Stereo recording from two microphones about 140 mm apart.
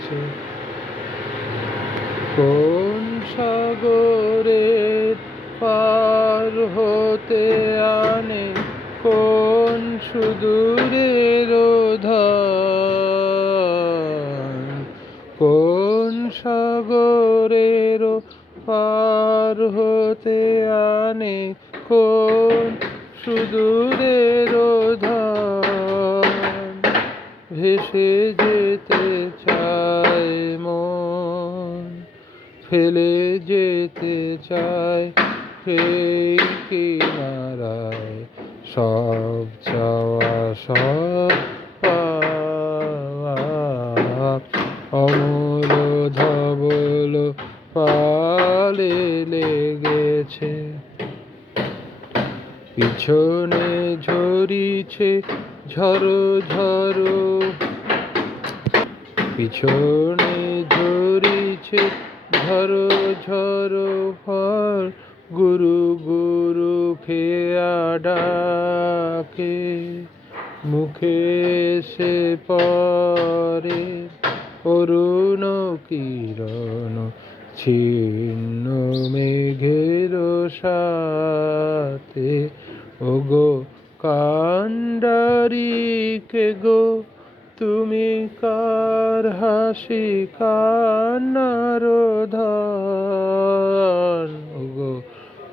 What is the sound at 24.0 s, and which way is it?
Music, 20° left (ahead or behind).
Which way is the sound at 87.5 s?
5° left (ahead or behind).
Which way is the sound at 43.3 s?
20° left (ahead or behind).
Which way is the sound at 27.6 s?
20° left (ahead or behind).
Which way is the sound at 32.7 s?
20° left (ahead or behind).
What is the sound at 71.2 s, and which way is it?
Mantra, 15° left (ahead or behind).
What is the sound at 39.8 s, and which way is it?
Music, 25° left (ahead or behind).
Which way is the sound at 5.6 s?
20° left (ahead or behind).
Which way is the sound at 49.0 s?
25° left (ahead or behind).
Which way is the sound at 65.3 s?
15° left (ahead or behind).